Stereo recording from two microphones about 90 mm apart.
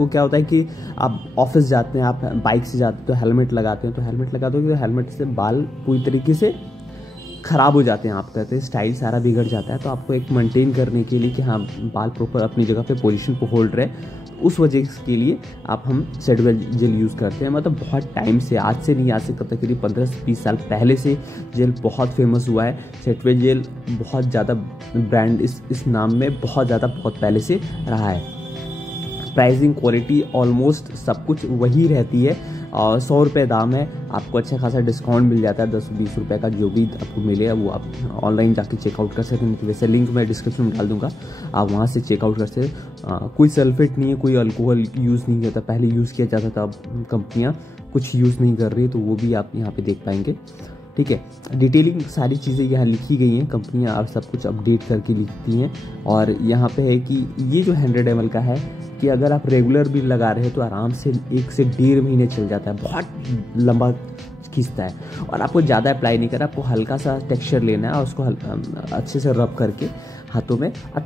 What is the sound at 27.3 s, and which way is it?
Speech, 40° left (ahead or behind).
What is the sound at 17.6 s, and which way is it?
Speech, 25° left (ahead or behind).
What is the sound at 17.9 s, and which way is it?
Speech, 35° left (ahead or behind).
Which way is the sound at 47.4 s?
30° left (ahead or behind).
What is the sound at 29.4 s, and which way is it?
Speech, 35° left (ahead or behind).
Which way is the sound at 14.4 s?
40° left (ahead or behind).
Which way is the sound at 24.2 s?
30° left (ahead or behind).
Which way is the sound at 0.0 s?
40° left (ahead or behind).